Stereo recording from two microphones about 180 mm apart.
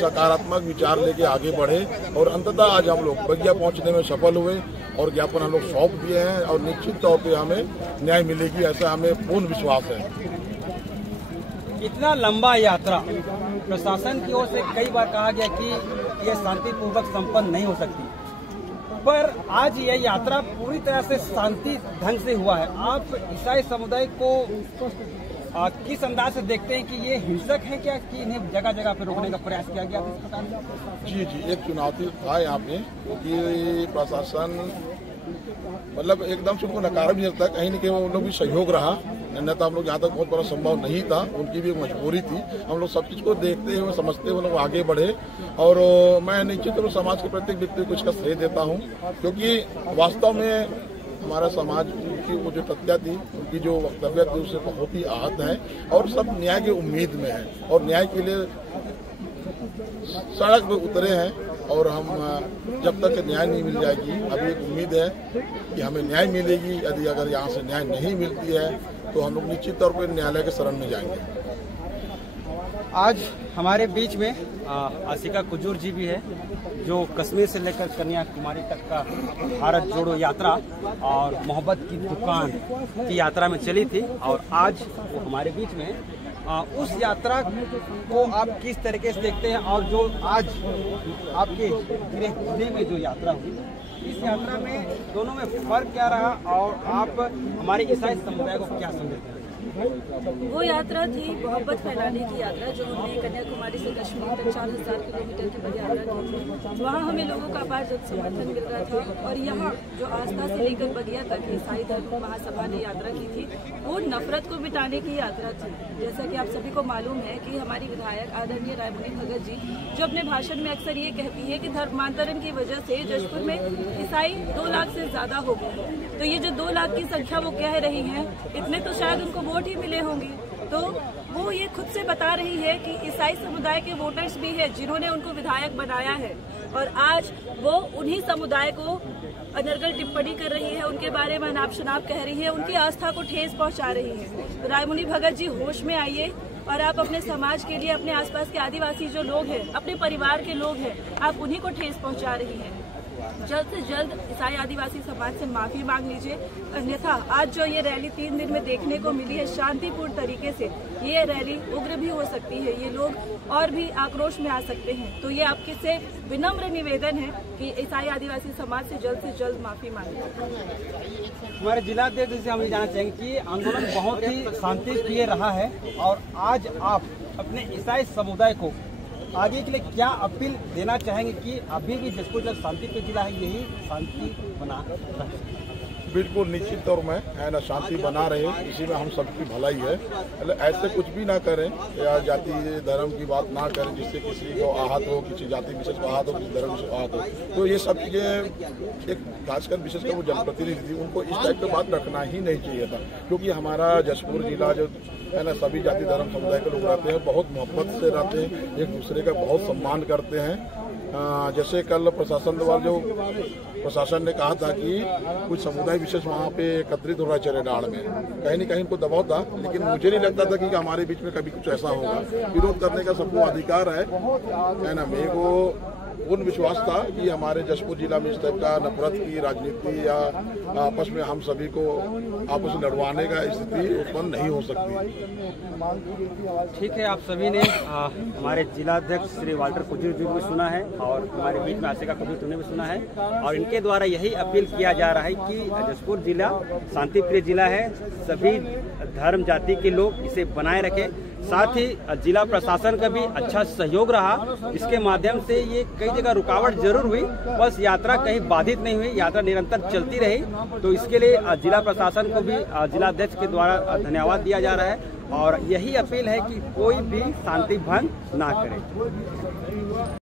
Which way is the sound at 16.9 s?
15° left (ahead or behind).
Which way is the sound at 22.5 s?
10° left (ahead or behind).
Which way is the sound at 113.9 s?
10° right (ahead or behind).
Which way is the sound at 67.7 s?
Centre (ahead or behind).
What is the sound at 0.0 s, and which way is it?
A man's voice, 5° right (ahead or behind).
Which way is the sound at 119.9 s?
20° right (ahead or behind).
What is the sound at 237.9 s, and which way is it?
Speech, 10° left (ahead or behind).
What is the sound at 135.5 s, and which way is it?
A man's voice, 5° right (ahead or behind).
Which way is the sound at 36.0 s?
Centre (ahead or behind).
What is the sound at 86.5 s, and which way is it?
A man's voice, 5° left (ahead or behind).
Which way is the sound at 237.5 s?
30° left (ahead or behind).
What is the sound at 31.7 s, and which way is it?
A man's voice, centre (ahead or behind).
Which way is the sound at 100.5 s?
15° right (ahead or behind).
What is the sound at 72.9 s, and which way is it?
A man's voice, 10° left (ahead or behind).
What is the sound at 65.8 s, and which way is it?
A man's voice, centre (ahead or behind).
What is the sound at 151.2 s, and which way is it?
Speech, 60° left (ahead or behind).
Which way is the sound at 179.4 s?
25° left (ahead or behind).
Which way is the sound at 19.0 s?
10° left (ahead or behind).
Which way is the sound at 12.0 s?
5° left (ahead or behind).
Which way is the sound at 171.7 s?
5° left (ahead or behind).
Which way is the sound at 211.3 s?
10° left (ahead or behind).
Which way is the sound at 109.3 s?
15° right (ahead or behind).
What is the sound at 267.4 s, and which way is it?
Speech, 10° left (ahead or behind).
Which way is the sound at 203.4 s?
10° left (ahead or behind).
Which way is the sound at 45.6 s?
5° right (ahead or behind).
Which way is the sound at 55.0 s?
5° right (ahead or behind).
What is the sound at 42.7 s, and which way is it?
A man's voice, 5° right (ahead or behind).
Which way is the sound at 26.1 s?
10° left (ahead or behind).